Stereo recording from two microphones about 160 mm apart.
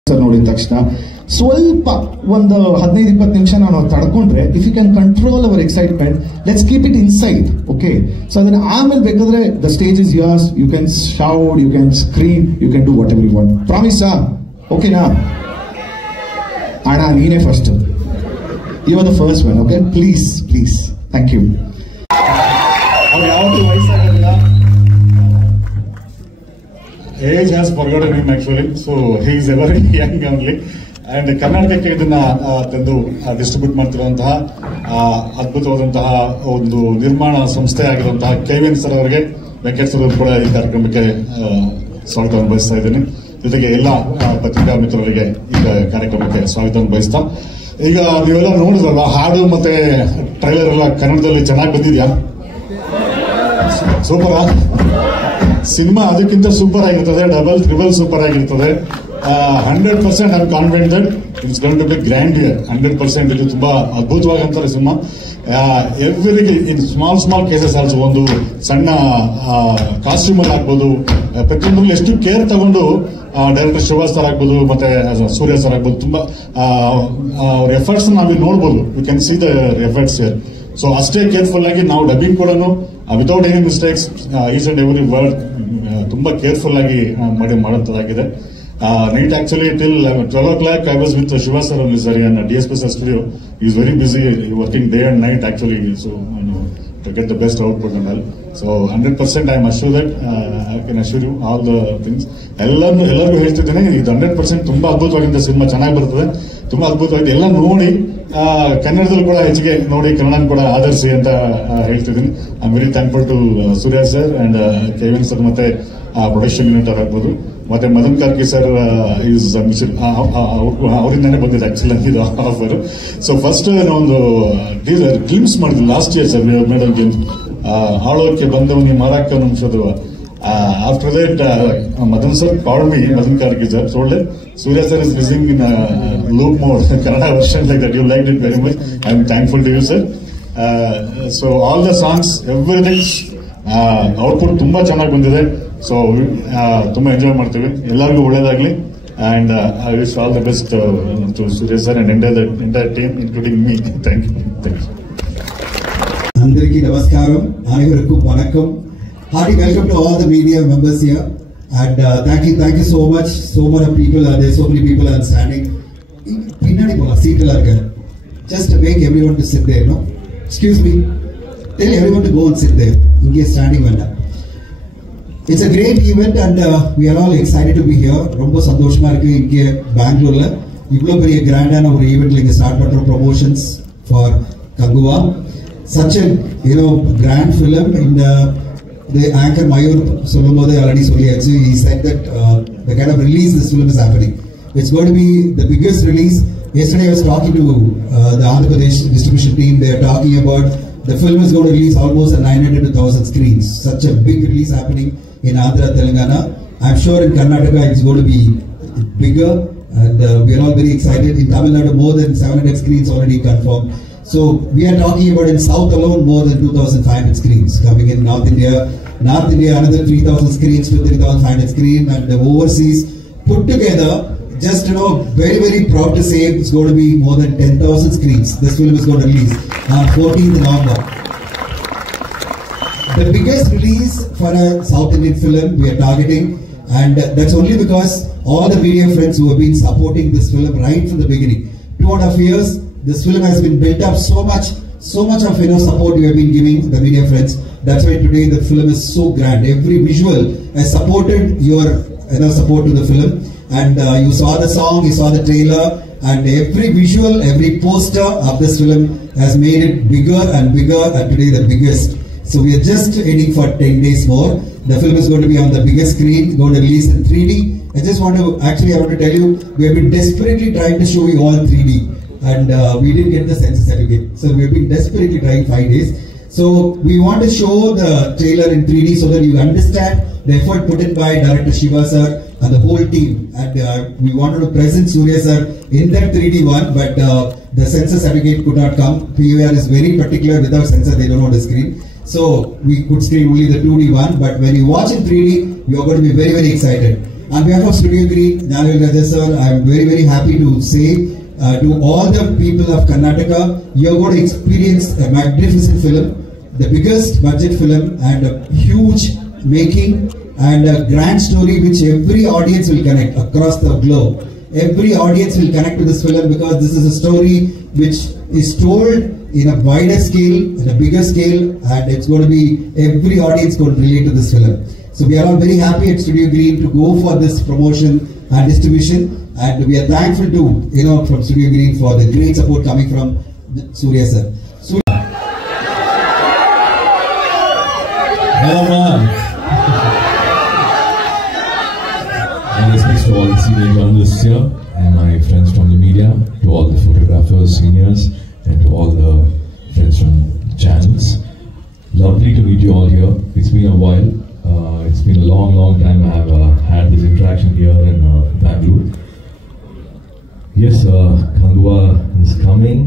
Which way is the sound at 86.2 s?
30° right (ahead or behind).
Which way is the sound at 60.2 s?
30° right (ahead or behind).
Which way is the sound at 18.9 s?
30° right (ahead or behind).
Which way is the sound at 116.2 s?
30° right (ahead or behind).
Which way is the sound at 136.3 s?
25° right (ahead or behind).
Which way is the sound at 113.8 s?
30° right (ahead or behind).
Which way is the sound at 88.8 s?
30° right (ahead or behind).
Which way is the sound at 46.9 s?
30° right (ahead or behind).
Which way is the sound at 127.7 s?
30° right (ahead or behind).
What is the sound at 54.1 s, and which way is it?
A man's voice, 30° right (ahead or behind).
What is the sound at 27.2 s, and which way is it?
A man's voice, 25° right (ahead or behind).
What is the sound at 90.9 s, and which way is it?
A man's voice, 30° right (ahead or behind).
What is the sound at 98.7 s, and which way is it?
A man's voice, 30° right (ahead or behind).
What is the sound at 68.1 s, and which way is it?
Speech, 30° right (ahead or behind).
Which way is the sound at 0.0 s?
30° right (ahead or behind).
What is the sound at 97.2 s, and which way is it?
A man's voice, 30° right (ahead or behind).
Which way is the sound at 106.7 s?
30° right (ahead or behind).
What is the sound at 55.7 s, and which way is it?
A man's voice, 30° right (ahead or behind).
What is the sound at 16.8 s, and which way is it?
A man's voice, 30° right (ahead or behind).